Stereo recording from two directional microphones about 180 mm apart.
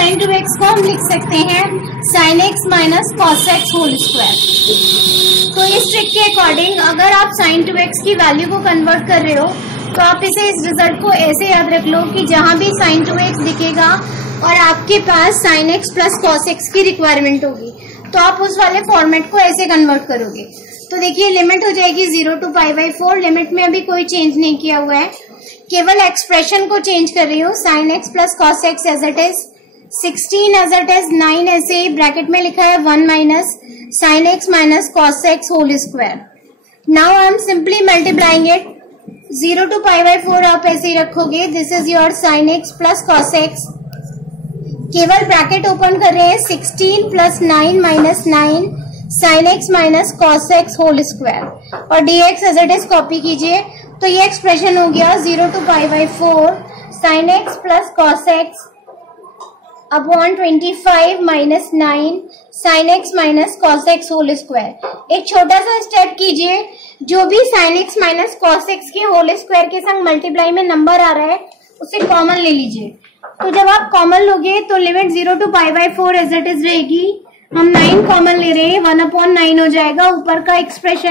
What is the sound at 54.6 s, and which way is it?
A woman's voice, 50° left (ahead or behind).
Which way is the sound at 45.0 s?
55° left (ahead or behind).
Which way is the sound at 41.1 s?
60° left (ahead or behind).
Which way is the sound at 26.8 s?
60° left (ahead or behind).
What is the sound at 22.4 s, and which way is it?
A woman's voice, 60° left (ahead or behind).